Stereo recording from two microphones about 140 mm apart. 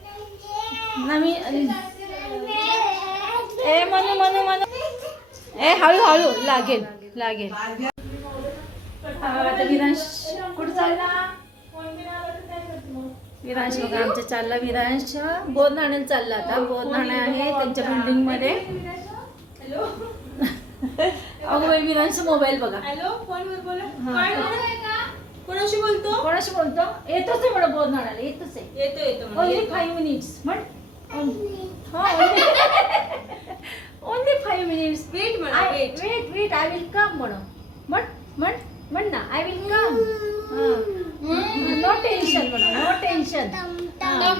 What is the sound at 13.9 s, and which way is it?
A woman's voice, 10° right (ahead or behind).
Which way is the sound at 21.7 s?
35° right (ahead or behind).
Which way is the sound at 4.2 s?
Centre (ahead or behind).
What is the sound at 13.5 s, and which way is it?
A woman's voice, 10° left (ahead or behind).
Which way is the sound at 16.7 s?
15° right (ahead or behind).